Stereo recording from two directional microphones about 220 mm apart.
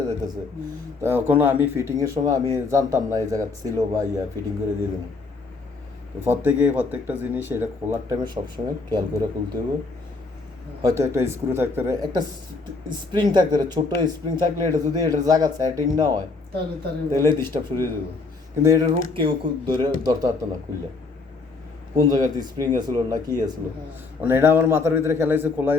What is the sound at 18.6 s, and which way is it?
Speech, 15° right (ahead or behind).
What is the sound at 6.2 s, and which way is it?
Speech, 10° right (ahead or behind).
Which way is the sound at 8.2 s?
20° right (ahead or behind).